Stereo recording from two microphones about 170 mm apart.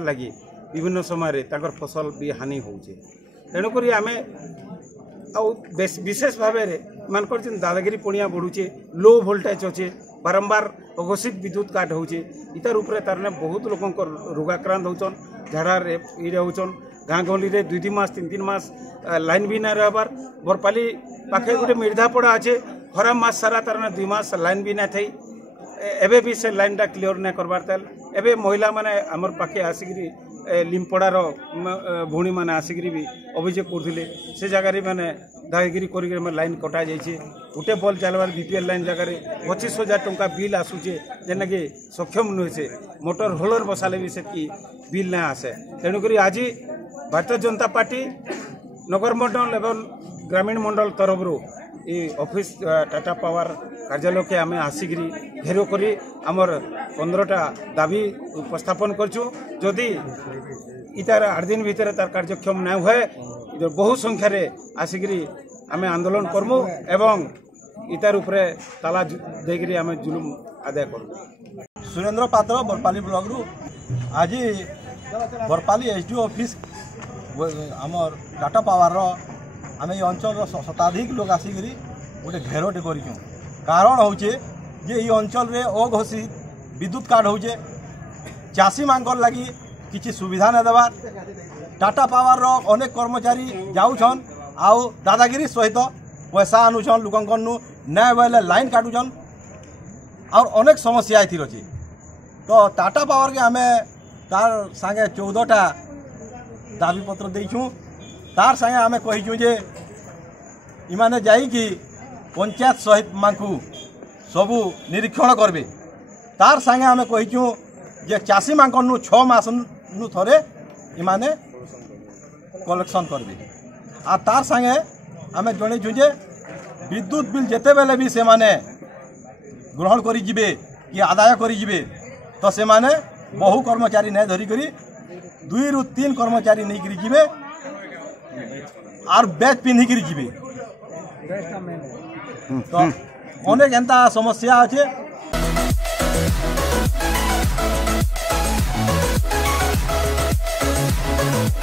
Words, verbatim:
लगी विभिन्न समय फसल भी हानि होचे तेणुक आम विशेष भाव मान दादागिरी पणिया बढ़ुचे लो वोल्टेज अच्छे बारंबार अघोषित विद्युत काट होचे इतार उपरे तार बहुत लोक रोगाक्रांत होचन झाड़ार ये होचन गाँ गहली में दुई दुई मास तीन तीन मास लाइन भी ना रहार बरपाली पाखे गोटे मिर्धापड़ा अच्छे खरा मास सारा तार दुई मास लाइन भी ना थी एबे भी से लाइन टा क्लियर ना करबार ताल एबे महिला माने आमर पाखे आसिकी लिमपड़ार भौणी मैंने आसिक भी अभियोग करते से जगार मैंने दादागिरी कर लाइन कटा जाइए गोटे बल्ब चलबार बीपीएल लाइन जगार पच्चीस हजार टंका बिल आसूचे जेना कि सक्षम नुहे मोटर होलर बसाले भी से बिल ना आसे तेणुक आज भारतीय जनता पार्टी नगर मंडल एवं ग्रामीण मंडल तरफ ऑफिस टाटा पावर कार्यालय के आम आसिक घेरो करी आमर पंद्रहटा दाबी उपस्थापन करछू जदि इतार आठ दिन भितर तार कार्यक्षम न हुए बहु संख्यार आसिक आम आंदोलन करमु एवं इतार उपरे ताला देकरी आम जुलुम आदाय करूँ। सुरेंद्र पात्र बरपाली ब्लॉक रु आज बरपाली एसडीओ ऑफिस आमर टाटा पावर आम ये अंचल शताधिक लोग आसिक गोटे घेरोटे कर कारण हूँ जे ये अंचल रे अघोषित विद्युत काट होचे चाषी मानकर लगी किसी सुविधा न देवार टाटा पावर रो अनेक कर्मचारी जाऊन आउ दादागिरी सहित पैसा आनुछन लोकनु न्याय बेले लाइन काटुछन और अनेक समस्या थी अच्छी तो टाटा पावर के आम तार सांगे चौदहटा दाबी पत्र देछू तार सांगे आम कहीचु जे इमाने जाइकी पंचायत सहित मानकू सबू निरीक्षण करबे तार सांगे आम कहीचु जे चाषी मानकनु छः मास नु थरे इमाने कलेक्शन करबे आ तार सांगे आम जणेछु जे विद्युत बिल जेते बेले भी से माने ग्रहण करी जिबे कि आदाय करी जिबे तो से माने बहु कर्मचारी नहीं धरी करी दुई रु तीन कर्मचारी नहीं करी जिबे आर बैच पिंधि करी जिबे तो अनेक एंता समस्या अच्छे।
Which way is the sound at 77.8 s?
Centre (ahead or behind).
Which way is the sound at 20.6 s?
Centre (ahead or behind).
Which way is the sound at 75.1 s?
20° left (ahead or behind).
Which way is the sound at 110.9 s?
5° left (ahead or behind).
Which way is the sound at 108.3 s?
5° left (ahead or behind).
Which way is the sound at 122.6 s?
5° right (ahead or behind).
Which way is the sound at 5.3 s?
5° right (ahead or behind).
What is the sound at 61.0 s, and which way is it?
A man's voice, centre (ahead or behind).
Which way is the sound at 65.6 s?
Centre (ahead or behind).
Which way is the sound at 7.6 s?
Centre (ahead or behind).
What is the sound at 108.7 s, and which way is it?
Speech, 15° right (ahead or behind).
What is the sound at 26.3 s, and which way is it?
A man's voice, centre (ahead or behind).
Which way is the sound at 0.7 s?
Centre (ahead or behind).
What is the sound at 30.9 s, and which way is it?
A man's voice, centre (ahead or behind).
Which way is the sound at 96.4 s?
25° right (ahead or behind).